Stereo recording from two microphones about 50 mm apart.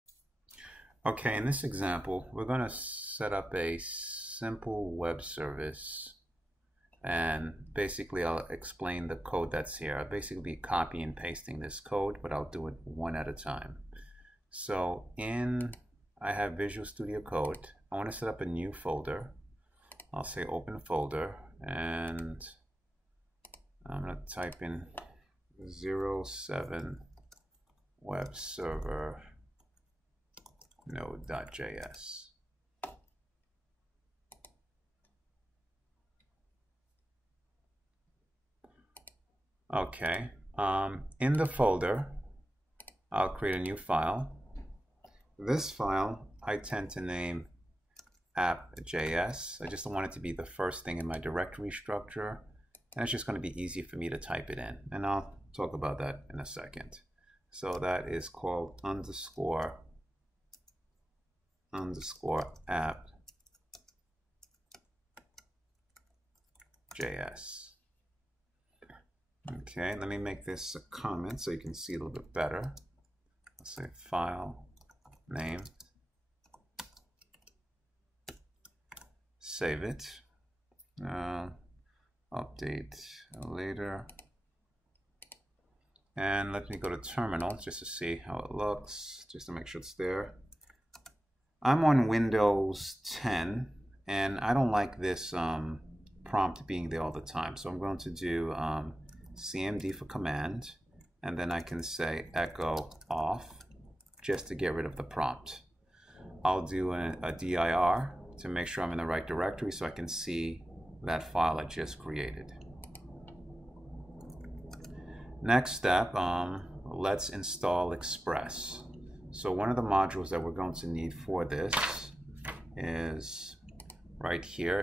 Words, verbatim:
Okay, in this example, we're going to set up a simple web service, and basically I'll explain the code that's here. I'll basically be copying and pasting this code, but I'll do it one at a time. So in, I have Visual Studio Code. I want to set up a new folder. I'll say open folder, and I'm going to type in zero seven web server node.js. Okay, um, in the folder, I'll create a new file. This file I tend to name app.js. I just want it to be the first thing in my directory structure, and it's just going to be easy for me to type it in, and I'll talk about that in a second. So that is called underscore underscore app JS. Okay, let me make this a comment so you can see a little bit better. I'll say file name, save it, uh, update later, and let me go to terminal just to see how it looks, just to make sure it's there. I'm on Windows ten, and I don't like this um, prompt being there all the time, so I'm going to do um, C M D for command, and then I can say echo off just to get rid of the prompt. I'll do a, a dir to make sure I'm in the right directory so I can see that file I just created. Next step, um, let's install Express. So one of the modules that we're going to need for this is right here.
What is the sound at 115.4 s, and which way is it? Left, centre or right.
Speech, centre.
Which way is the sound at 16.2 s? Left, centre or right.
Right.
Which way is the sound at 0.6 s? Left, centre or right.
Right.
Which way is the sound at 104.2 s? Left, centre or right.
Centre.